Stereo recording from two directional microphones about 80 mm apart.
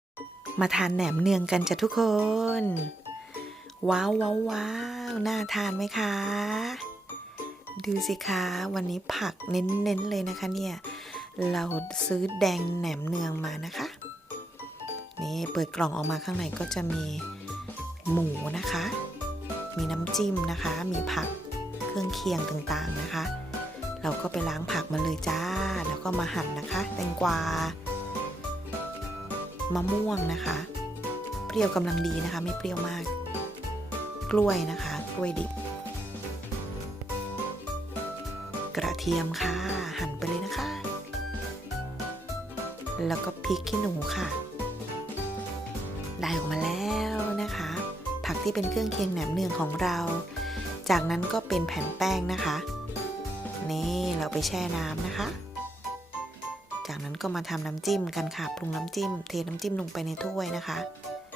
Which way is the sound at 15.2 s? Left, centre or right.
Centre.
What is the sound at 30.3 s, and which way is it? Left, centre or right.
Speech, centre.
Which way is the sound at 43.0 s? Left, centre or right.
Centre.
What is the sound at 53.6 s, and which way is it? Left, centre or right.
Speech, centre.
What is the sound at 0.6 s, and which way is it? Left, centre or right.
Speech, centre.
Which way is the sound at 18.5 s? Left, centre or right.
Centre.